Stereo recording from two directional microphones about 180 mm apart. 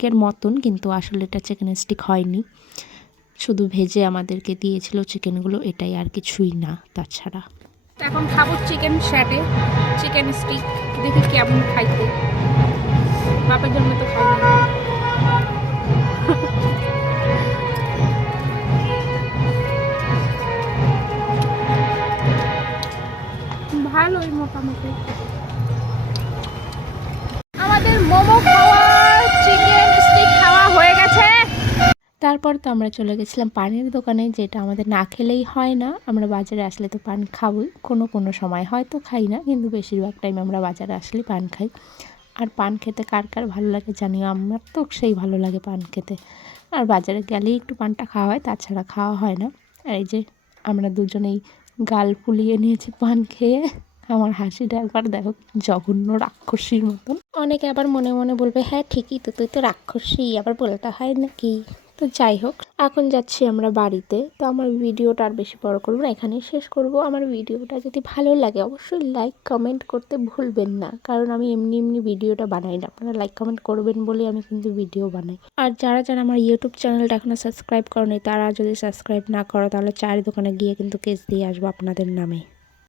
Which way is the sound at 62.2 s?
40° left (ahead or behind).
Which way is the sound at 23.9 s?
20° left (ahead or behind).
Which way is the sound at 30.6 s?
5° left (ahead or behind).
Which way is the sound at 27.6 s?
20° left (ahead or behind).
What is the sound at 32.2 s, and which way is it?
Speech, 45° left (ahead or behind).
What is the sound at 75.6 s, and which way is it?
Speech, 40° left (ahead or behind).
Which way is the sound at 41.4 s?
35° left (ahead or behind).